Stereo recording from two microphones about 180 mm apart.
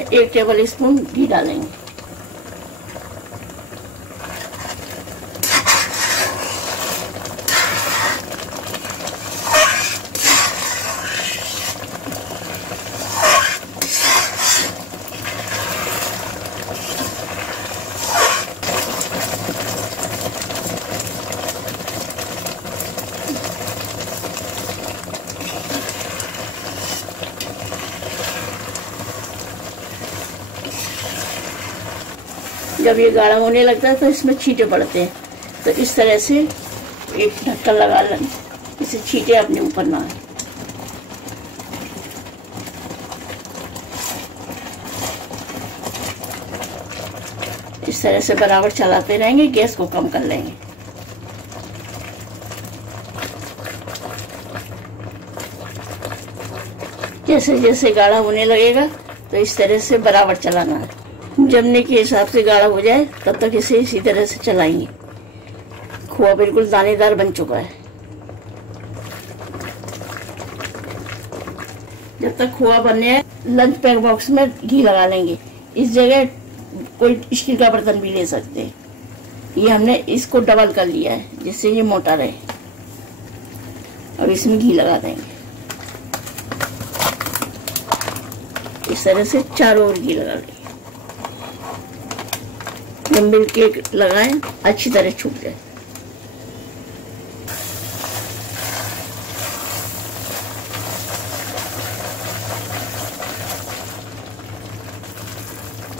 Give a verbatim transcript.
एक table spoon घी डालेंगे। जब ये गाढ़ा होने लगता है तो इसमें छींटे पड़ते हैं, तो इस तरह से एक ढक्कन लगा लें, इससे छींटे अपने ऊपर ना आए। इस तरह से बराबर चलाते रहेंगे, गैस को कम कर लेंगे। जैसे जैसे गाढ़ा होने लगेगा तो इस तरह से बराबर चलाना है। जमने के हिसाब से गाढ़ा हो जाए तब तक इसे इसी तरह से चलाएंगे। खोआ बिल्कुल दानेदार बन चुका है। जब तक खोआ बनने है, लंच पैक बॉक्स में घी लगा लेंगे। इस जगह कोई स्टील का बर्तन भी ले सकते हैं। ये हमने इसको डबल कर लिया है जिससे ये मोटा रहे। अब इसमें घी लगा देंगे। इस तरह से चारों ओर घी लगा लेंगे। जब मिल्क केक लगाएं अच्छी तरह छूट जाए।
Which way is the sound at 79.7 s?
50° right (ahead or behind).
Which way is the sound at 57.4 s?
55° right (ahead or behind).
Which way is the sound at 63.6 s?
65° right (ahead or behind).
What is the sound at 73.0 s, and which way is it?
A woman's voice, 55° right (ahead or behind).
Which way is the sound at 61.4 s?
65° right (ahead or behind).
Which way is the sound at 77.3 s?
45° right (ahead or behind).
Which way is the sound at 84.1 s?
50° right (ahead or behind).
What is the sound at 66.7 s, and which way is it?
Speech, 65° right (ahead or behind).